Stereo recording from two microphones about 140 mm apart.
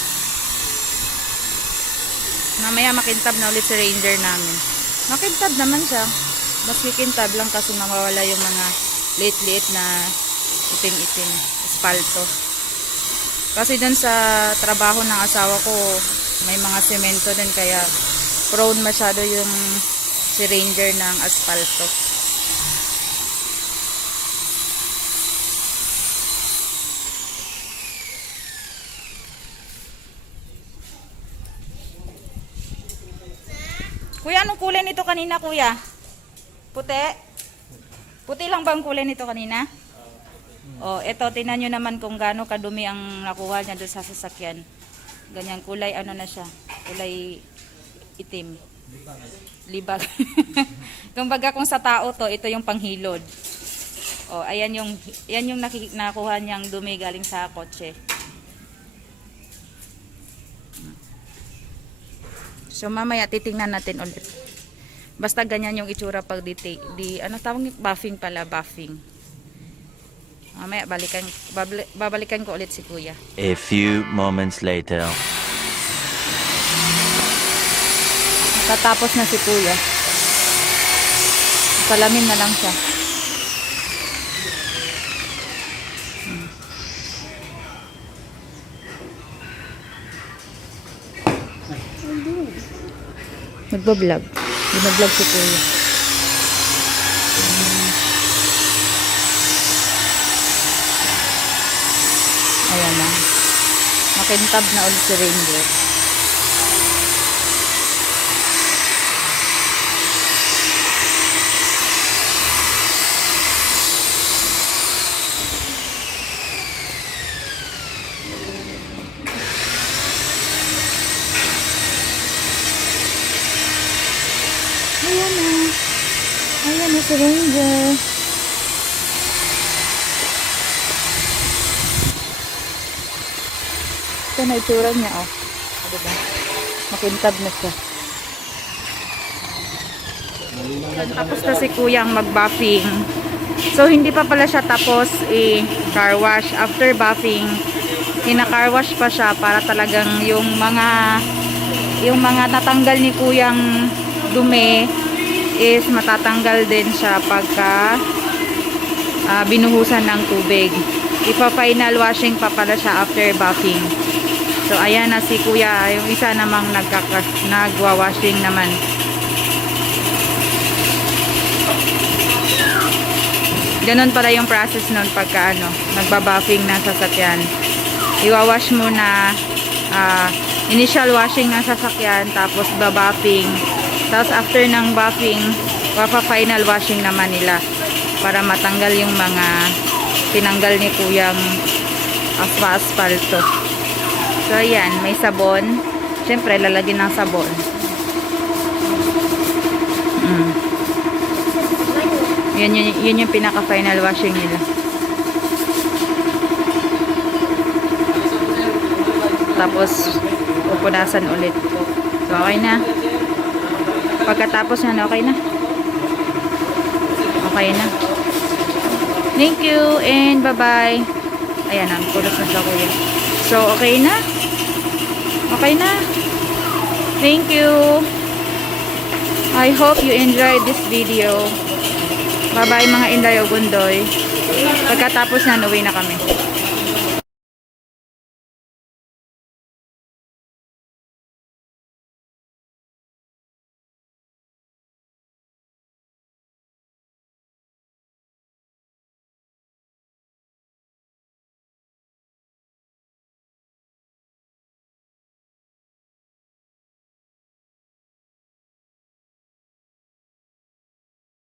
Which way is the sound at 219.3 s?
Centre (ahead or behind).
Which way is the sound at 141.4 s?
5° right (ahead or behind).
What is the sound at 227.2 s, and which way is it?
Speech, centre (ahead or behind).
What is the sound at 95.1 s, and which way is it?
Speech, centre (ahead or behind).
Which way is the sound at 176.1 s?
Centre (ahead or behind).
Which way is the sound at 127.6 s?
Centre (ahead or behind).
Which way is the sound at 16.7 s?
20° left (ahead or behind).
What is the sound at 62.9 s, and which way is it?
Speech, 20° left (ahead or behind).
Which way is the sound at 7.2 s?
15° left (ahead or behind).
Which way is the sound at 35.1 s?
5° left (ahead or behind).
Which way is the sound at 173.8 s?
Centre (ahead or behind).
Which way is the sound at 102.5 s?
Centre (ahead or behind).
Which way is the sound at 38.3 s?
Centre (ahead or behind).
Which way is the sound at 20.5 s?
15° left (ahead or behind).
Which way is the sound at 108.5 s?
Centre (ahead or behind).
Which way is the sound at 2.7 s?
5° left (ahead or behind).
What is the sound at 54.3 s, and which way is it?
Speech, 5° left (ahead or behind).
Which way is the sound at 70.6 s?
Centre (ahead or behind).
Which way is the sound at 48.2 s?
10° left (ahead or behind).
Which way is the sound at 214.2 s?
5° left (ahead or behind).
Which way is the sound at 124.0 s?
Centre (ahead or behind).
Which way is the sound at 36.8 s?
5° right (ahead or behind).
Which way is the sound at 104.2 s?
Centre (ahead or behind).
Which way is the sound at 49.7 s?
10° left (ahead or behind).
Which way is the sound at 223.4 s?
Centre (ahead or behind).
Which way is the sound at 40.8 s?
5° left (ahead or behind).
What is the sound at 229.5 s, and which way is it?
Speech, centre (ahead or behind).